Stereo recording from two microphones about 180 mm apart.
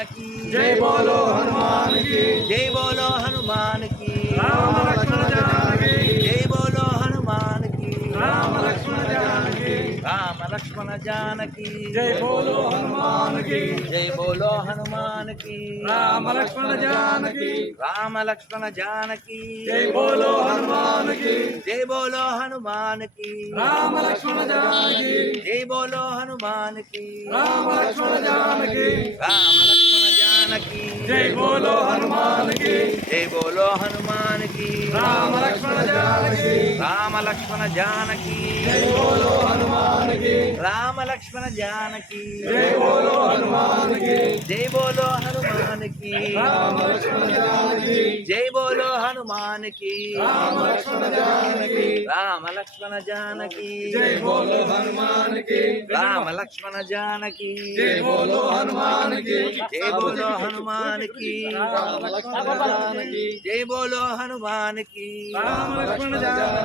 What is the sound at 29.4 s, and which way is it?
Fire alarm, 30° left (ahead or behind).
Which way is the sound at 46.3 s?
25° right (ahead or behind).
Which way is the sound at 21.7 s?
5° right (ahead or behind).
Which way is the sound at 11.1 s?
Centre (ahead or behind).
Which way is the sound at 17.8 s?
5° right (ahead or behind).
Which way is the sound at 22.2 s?
5° right (ahead or behind).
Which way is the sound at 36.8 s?
10° right (ahead or behind).